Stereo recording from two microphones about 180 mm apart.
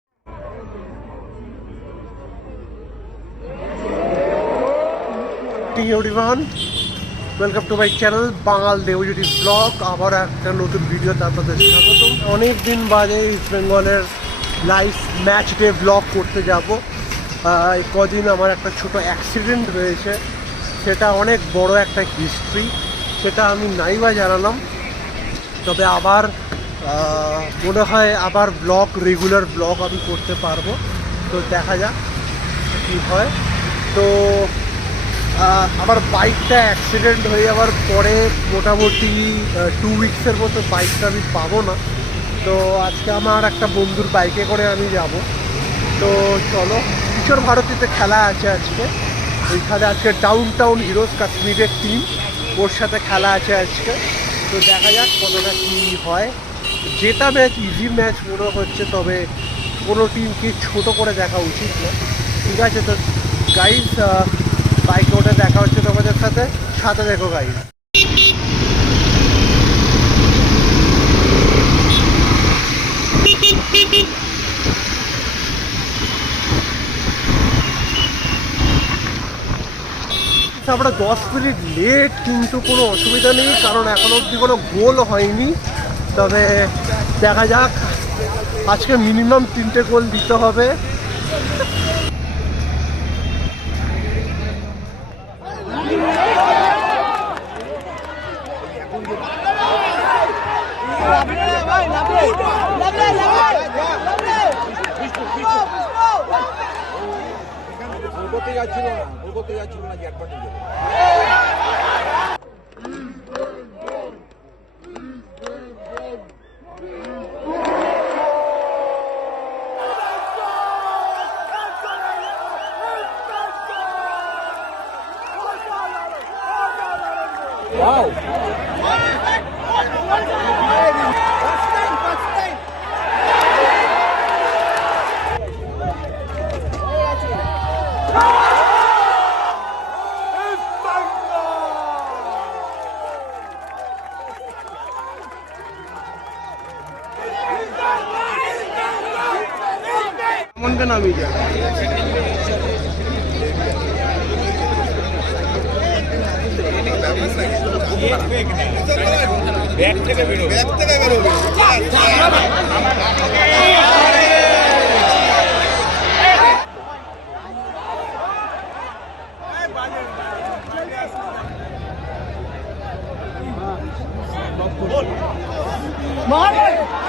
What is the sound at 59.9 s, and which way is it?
Speech, 15° left (ahead or behind).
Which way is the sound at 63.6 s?
15° left (ahead or behind).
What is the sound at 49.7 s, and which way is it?
Speech, 15° left (ahead or behind).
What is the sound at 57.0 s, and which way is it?
Speech, 15° left (ahead or behind).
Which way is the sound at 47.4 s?
10° left (ahead or behind).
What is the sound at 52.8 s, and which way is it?
Speech, 10° left (ahead or behind).